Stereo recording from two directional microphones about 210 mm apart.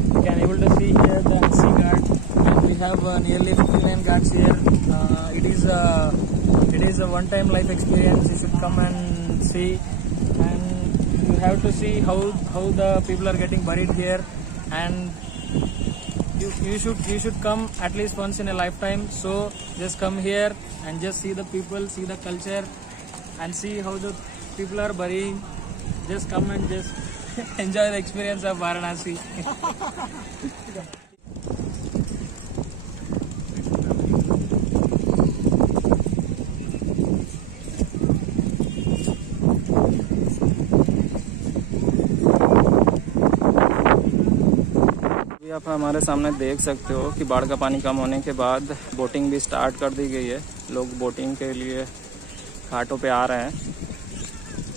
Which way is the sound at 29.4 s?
30° left (ahead or behind).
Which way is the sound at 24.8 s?
Centre (ahead or behind).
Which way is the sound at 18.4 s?
5° left (ahead or behind).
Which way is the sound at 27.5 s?
Centre (ahead or behind).